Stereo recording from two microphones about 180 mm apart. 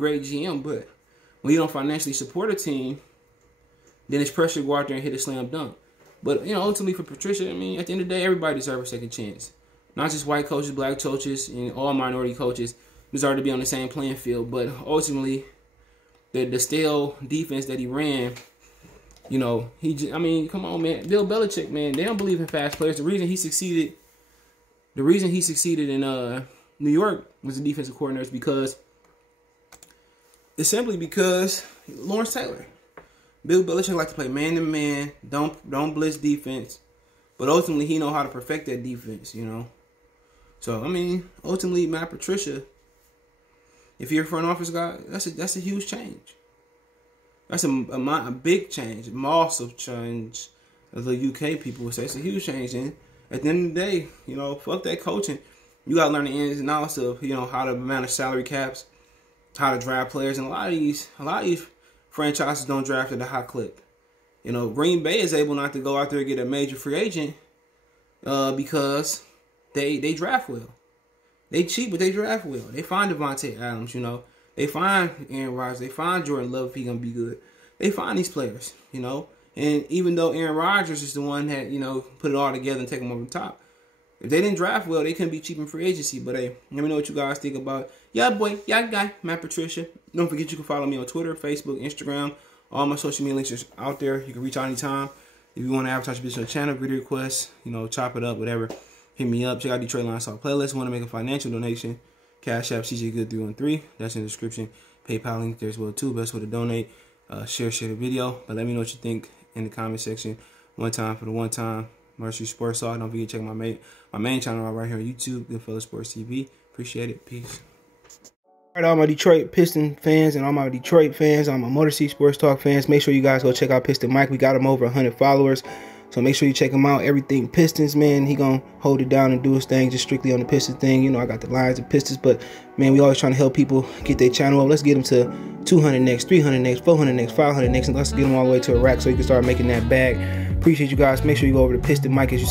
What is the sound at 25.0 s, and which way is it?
Speech, 15° left (ahead or behind).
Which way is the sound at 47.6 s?
Centre (ahead or behind).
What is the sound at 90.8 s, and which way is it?
Speech, 5° left (ahead or behind).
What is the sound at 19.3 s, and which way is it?
Speech, 5° left (ahead or behind).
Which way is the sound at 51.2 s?
10° left (ahead or behind).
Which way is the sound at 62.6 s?
5° left (ahead or behind).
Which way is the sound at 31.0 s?
5° left (ahead or behind).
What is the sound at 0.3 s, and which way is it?
Speech, 5° left (ahead or behind).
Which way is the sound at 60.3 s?
5° left (ahead or behind).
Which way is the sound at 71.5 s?
10° left (ahead or behind).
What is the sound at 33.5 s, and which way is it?
Speech, 5° left (ahead or behind).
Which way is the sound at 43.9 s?
5° left (ahead or behind).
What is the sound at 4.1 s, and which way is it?
Speech, 5° left (ahead or behind).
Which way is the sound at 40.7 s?
5° left (ahead or behind).